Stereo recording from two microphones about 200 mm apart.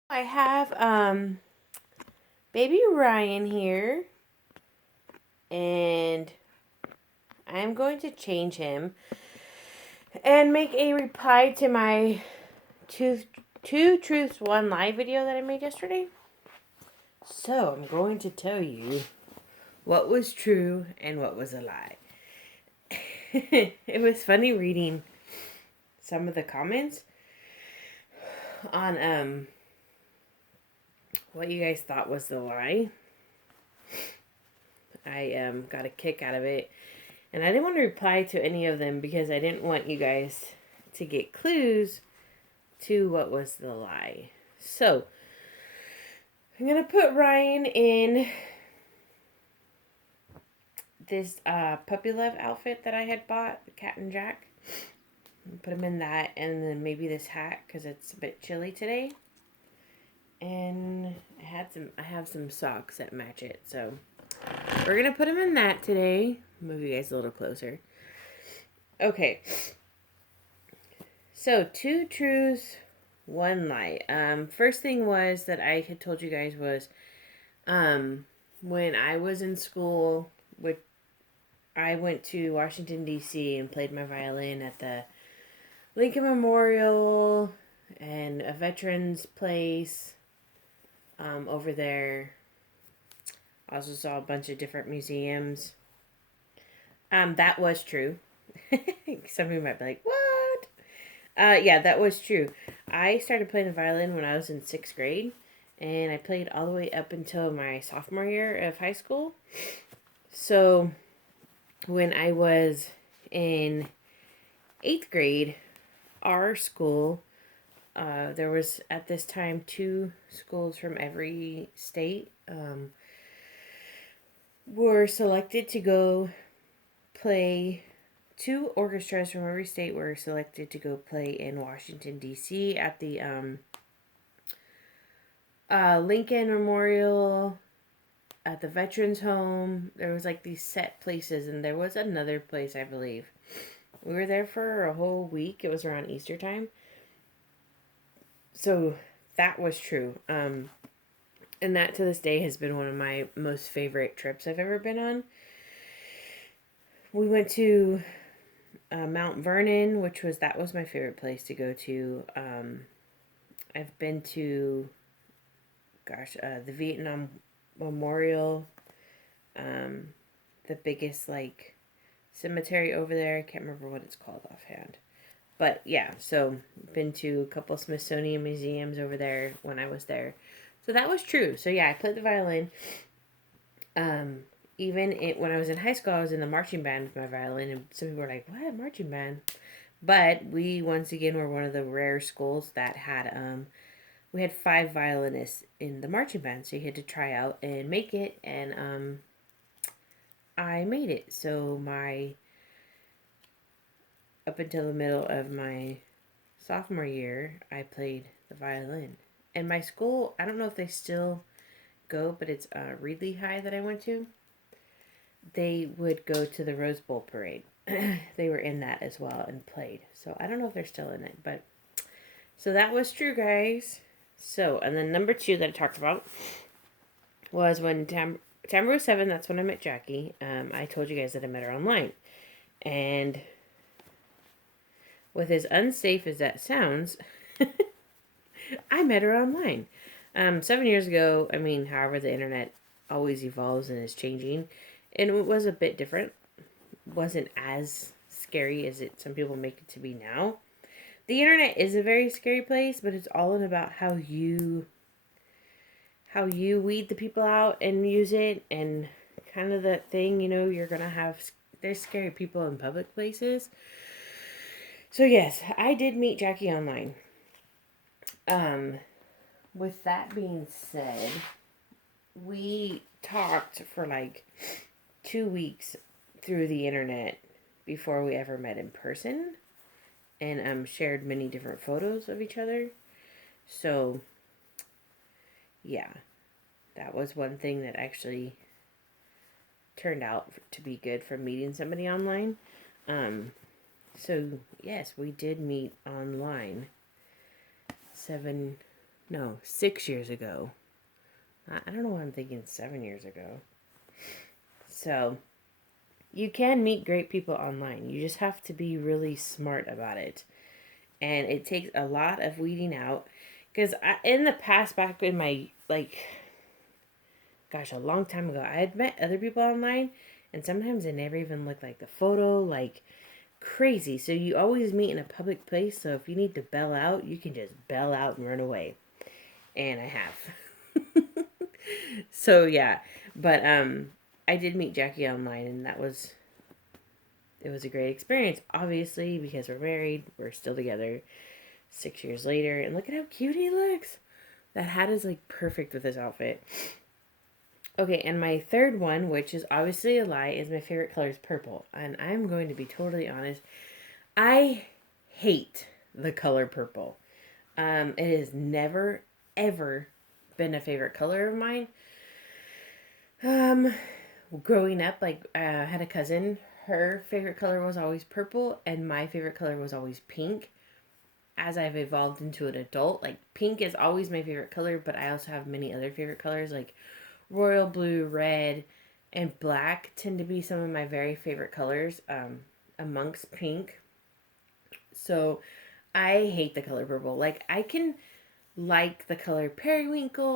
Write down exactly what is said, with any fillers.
I have um baby Ryan here, and I'm going to change him and make a reply to my two, two truths, one lie video that I made yesterday. So I'm going to tell you what was true and what was a lie. It was funny reading some of the comments on um what you guys thought was the lie. I um got a kick out of it, and I didn't want to reply to any of them because I didn't want you guys to get clues to what was the lie. So I'm gonna put Ryan in this uh, Puppy Love outfit that I had bought, Cat and Jack. Put him in that, and then maybe this hat because it's a bit chilly today. And I had some. I have some socks that match it, so we're gonna put him in that today. Move you guys a little closer. Okay. So two truths, one lie. Um, first thing was that I had told you guys was, um, when I was in school, with I went to Washington D C and played my violin at the Lincoln Memorial and a veterans place. Um, over there. I also saw a bunch of different museums. Um, that was true. Some of you might be like, what? Uh, yeah, that was true. I started playing the violin when I was in sixth grade, and I played all the way up until my sophomore year of high school. So, when I was in eighth grade, our school, Uh, there was, at this time, two schools from every state um, were selected to go play, two orchestras from every state were selected to go play in Washington, D C at the um, uh, Lincoln Memorial, at the Veterans Home. There was like these set places, and there was another place, I believe. We were there for a whole week. It was around Easter time. So that was true. Um, and that to this day has been one of my most favorite trips I've ever been on. We went to uh, Mount Vernon, which was, that was my favorite place to go to. Um, I've been to, gosh, uh, the Vietnam Memorial, um, the biggest, like, cemetery over there. I can't remember what it's called offhand. But, yeah, so, been to a couple Smithsonian museums over there when I was there. So, that was true. So, yeah, I played the violin. Um, even it, when I was in high school, I was in the marching band with my violin. And some people were like, what, marching band? But we, once again, were one of the rare schools that had, um, we had five violinists in the marching band. So, you had to try out and make it. And um, I made it. So, my up until the middle of my sophomore year, I played the violin. And my school, I don't know if they still go, but it's uh, Reedley High that I went to. They would go to the Rose Bowl parade. They were in that as well and played. So I don't know if they're still in it, but so that was true, guys. So, and then number two that I talked about was when Tam- Tamara was seven. That's when I met Jackie. Um, I told you guys that I met her online. And with as unsafe as that sounds, I met her online. Um, seven years ago, I mean, however, the internet always evolves and is changing. And it was a bit different. It wasn't as scary as it some people make it to be now. The internet is a very scary place, but it's all about how you how you weed the people out and use it, and kind of that thing, you know, you're gonna have there's scary people in public places. So yes, I did meet Jackie online. Um, with that being said, we talked for like two weeks through the internet before we ever met in person. And um, shared many different photos of each other. So, yeah. That was one thing that actually turned out to be good from meeting somebody online. Um, so, yes, we did meet online. Seven, no, six years ago. I don't know why I'm thinking seven years ago. So, you can meet great people online. You just have to be really smart about it. And it takes a lot of weeding out. Because in the past, back in my, like, gosh, a long time ago, I had met other people online. And sometimes they never even looked like the photo, like, crazy. So you always meet in a public place. So if you need to bail out, you can just bail out and run away. And I have. So, yeah. But, um... I did meet Jackie online, and that was, it was a great experience, obviously, because we're married, we're still together six years later, and look at how cute he looks. That hat is, like, perfect with this outfit. Okay, and my third one, which is obviously a lie, is my favorite color is purple, and I'm going to be totally honest, I hate the color purple. Um, it has never, ever been a favorite color of mine. Um... Growing up, like, uh, I had a cousin, her favorite color was always purple, and my favorite color was always pink. As I've evolved into an adult, like, pink is always my favorite color, but I also have many other favorite colors, like royal blue, red, and black tend to be some of my very favorite colors, um, amongst pink. So, I hate the color purple. Like, I can like the color periwinkle,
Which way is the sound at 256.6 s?
45° left (ahead or behind).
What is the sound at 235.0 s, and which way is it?
Speech, 40° left (ahead or behind).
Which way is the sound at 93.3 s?
45° left (ahead or behind).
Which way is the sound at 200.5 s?
50° left (ahead or behind).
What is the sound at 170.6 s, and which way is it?
Speech, 45° left (ahead or behind).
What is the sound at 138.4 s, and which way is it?
Speech, 50° left (ahead or behind).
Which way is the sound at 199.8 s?
50° left (ahead or behind).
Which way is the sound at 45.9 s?
45° left (ahead or behind).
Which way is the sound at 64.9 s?
50° left (ahead or behind).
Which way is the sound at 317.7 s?
35° left (ahead or behind).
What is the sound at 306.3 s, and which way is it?
Speech, 40° left (ahead or behind).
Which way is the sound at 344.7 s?
50° left (ahead or behind).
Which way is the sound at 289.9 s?
45° left (ahead or behind).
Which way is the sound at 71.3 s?
45° left (ahead or behind).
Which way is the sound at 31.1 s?
40° left (ahead or behind).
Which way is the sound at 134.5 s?
50° left (ahead or behind).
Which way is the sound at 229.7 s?
40° left (ahead or behind).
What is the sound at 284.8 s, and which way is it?
Tick-tock, 45° left (ahead or behind).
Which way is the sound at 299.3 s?
50° left (ahead or behind).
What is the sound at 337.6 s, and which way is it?
Speech, 45° left (ahead or behind).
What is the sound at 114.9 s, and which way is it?
Speech, 40° left (ahead or behind).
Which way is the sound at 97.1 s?
40° left (ahead or behind).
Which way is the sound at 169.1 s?
45° left (ahead or behind).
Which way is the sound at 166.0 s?
45° left (ahead or behind).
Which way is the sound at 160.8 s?
45° left (ahead or behind).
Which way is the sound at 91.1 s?
45° left (ahead or behind).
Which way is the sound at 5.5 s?
Centre (ahead or behind).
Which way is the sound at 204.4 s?
45° left (ahead or behind).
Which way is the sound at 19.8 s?
50° left (ahead or behind).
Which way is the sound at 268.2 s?
50° left (ahead or behind).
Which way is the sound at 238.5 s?
45° left (ahead or behind).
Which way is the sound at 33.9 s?
45° left (ahead or behind).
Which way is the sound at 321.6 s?
45° left (ahead or behind).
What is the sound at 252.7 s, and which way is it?
Speech, 45° left (ahead or behind).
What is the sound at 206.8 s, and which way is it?
Speech, 45° left (ahead or behind).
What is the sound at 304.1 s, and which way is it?
Sniff, 45° left (ahead or behind).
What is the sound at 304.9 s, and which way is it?
Speech, 45° left (ahead or behind).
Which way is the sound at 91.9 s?
45° left (ahead or behind).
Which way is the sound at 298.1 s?
45° left (ahead or behind).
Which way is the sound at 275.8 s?
40° left (ahead or behind).